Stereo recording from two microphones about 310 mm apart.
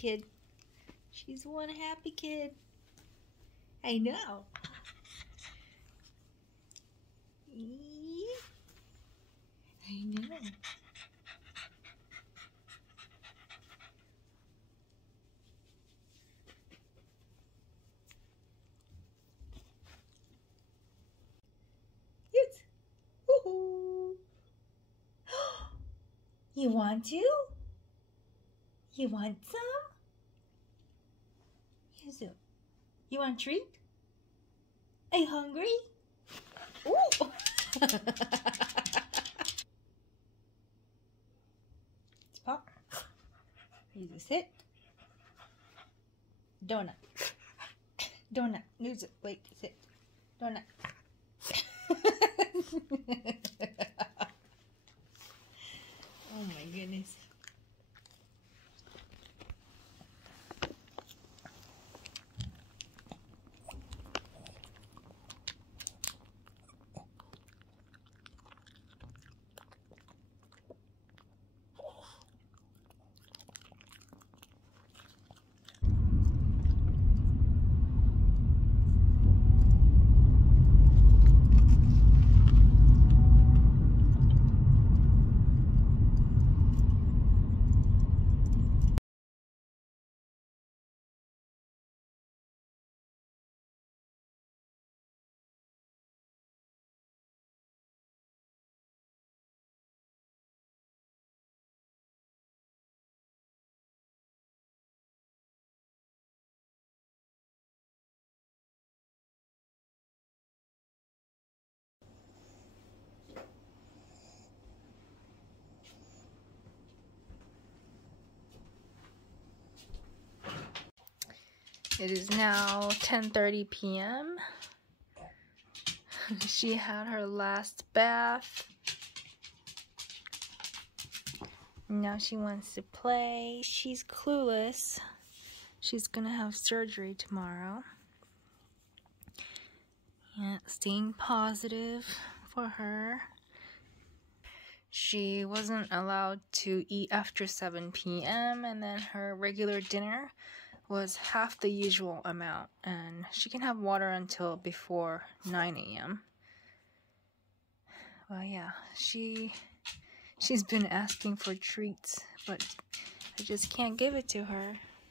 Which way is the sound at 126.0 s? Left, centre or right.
Centre.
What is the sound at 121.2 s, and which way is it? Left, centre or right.
Speech, centre.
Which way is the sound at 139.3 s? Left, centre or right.
Centre.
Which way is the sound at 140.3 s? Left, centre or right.
Centre.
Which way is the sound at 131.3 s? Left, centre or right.
Centre.